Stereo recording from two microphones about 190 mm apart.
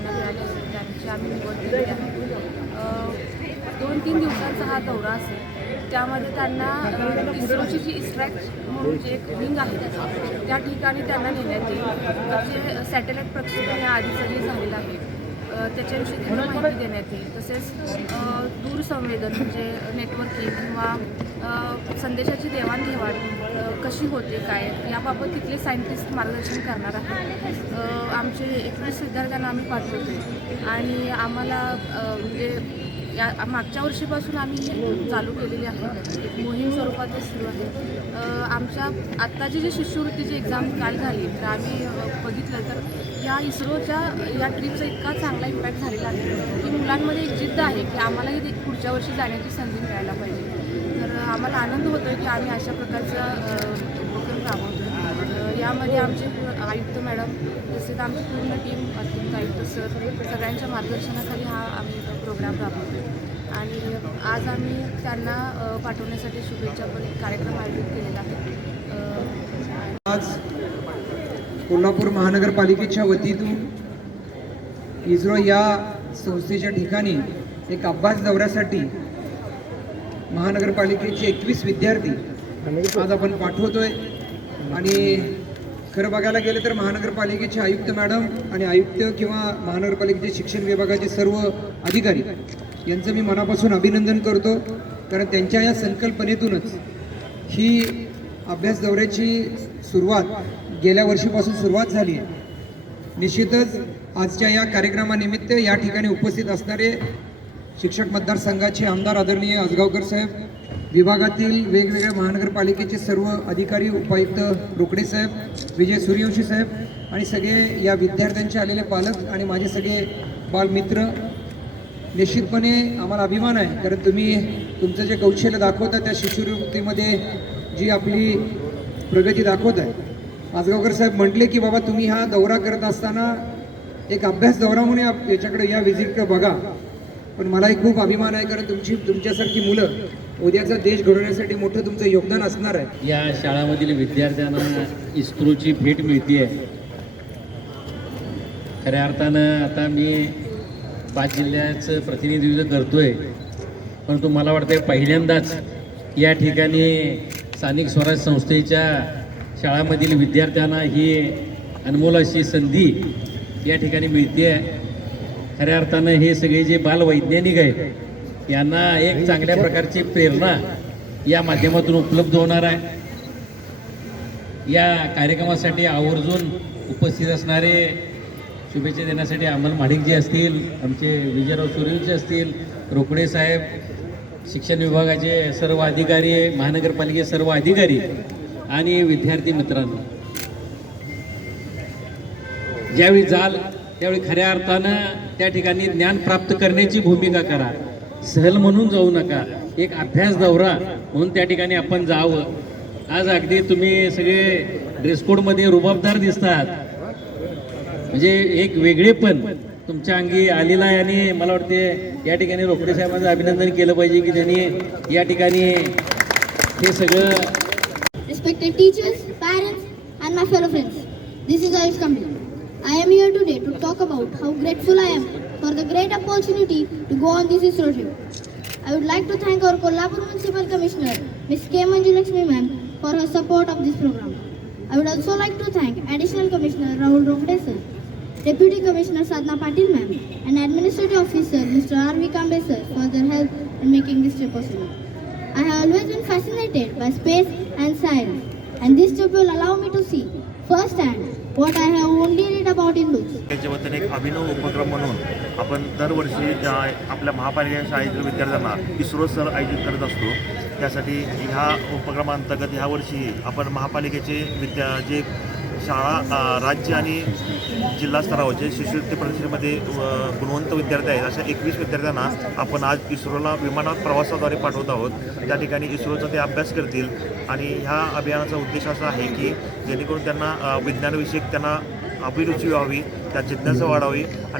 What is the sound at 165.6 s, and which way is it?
A man's voice, 15° right (ahead or behind).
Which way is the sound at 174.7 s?
25° right (ahead or behind).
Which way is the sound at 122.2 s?
15° right (ahead or behind).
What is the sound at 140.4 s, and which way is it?
A man's voice, 15° right (ahead or behind).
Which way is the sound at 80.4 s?
10° right (ahead or behind).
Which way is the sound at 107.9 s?
20° right (ahead or behind).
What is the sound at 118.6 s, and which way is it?
A man's voice, 15° right (ahead or behind).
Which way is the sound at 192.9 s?
20° right (ahead or behind).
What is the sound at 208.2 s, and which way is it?
A man's voice, 20° right (ahead or behind).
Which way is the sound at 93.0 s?
20° right (ahead or behind).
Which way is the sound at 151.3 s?
20° right (ahead or behind).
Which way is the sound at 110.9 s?
20° right (ahead or behind).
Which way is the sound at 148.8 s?
15° right (ahead or behind).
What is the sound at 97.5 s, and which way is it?
A man's voice, 15° right (ahead or behind).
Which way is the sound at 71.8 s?
15° right (ahead or behind).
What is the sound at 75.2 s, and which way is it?
A man's voice, 15° right (ahead or behind).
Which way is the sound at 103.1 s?
15° right (ahead or behind).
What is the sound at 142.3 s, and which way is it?
A man's voice, 15° right (ahead or behind).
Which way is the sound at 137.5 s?
15° right (ahead or behind).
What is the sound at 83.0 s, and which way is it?
A man's voice, 15° right (ahead or behind).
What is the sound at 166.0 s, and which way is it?
A man's voice, 15° right (ahead or behind).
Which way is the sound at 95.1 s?
15° right (ahead or behind).